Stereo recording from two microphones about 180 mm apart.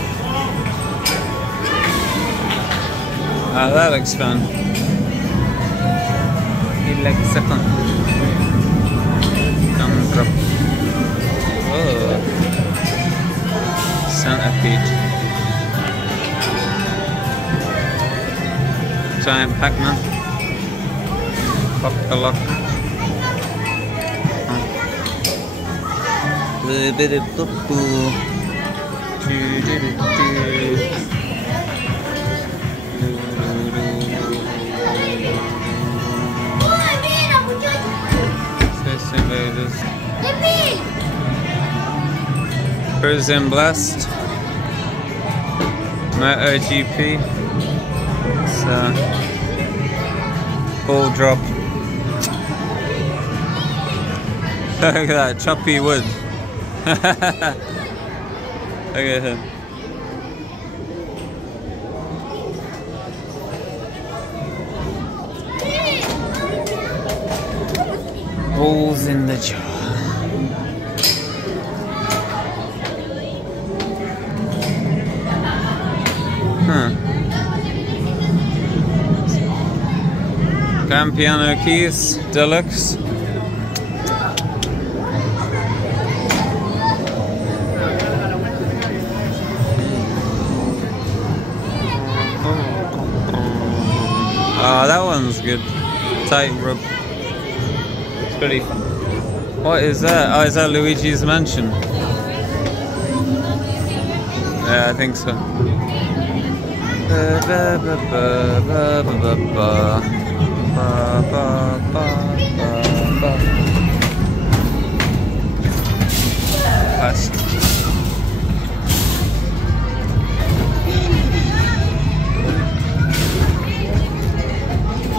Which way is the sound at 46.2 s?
5° right (ahead or behind).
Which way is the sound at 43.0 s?
5° right (ahead or behind).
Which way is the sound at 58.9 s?
10° right (ahead or behind).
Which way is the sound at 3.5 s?
5° left (ahead or behind).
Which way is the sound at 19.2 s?
5° right (ahead or behind).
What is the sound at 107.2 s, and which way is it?
Speech, 5° left (ahead or behind).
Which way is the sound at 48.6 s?
15° right (ahead or behind).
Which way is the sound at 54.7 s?
15° right (ahead or behind).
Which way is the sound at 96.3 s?
10° right (ahead or behind).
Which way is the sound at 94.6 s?
15° right (ahead or behind).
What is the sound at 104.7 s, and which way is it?
Speech, 15° right (ahead or behind).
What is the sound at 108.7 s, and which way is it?
Mantra, 30° right (ahead or behind).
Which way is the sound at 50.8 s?
10° right (ahead or behind).